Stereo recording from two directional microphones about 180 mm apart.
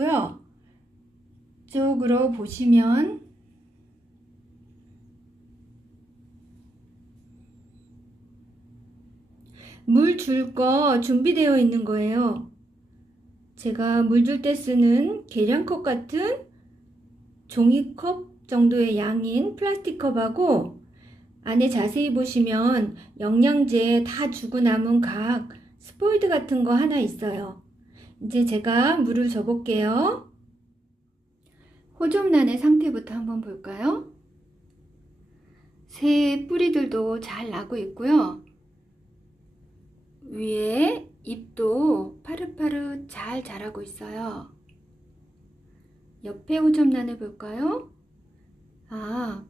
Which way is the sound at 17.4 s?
15° right (ahead or behind).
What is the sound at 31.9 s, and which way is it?
A woman's voice, 10° right (ahead or behind).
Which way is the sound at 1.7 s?
15° right (ahead or behind).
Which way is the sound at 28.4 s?
30° right (ahead or behind).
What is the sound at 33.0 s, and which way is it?
Speech, 5° right (ahead or behind).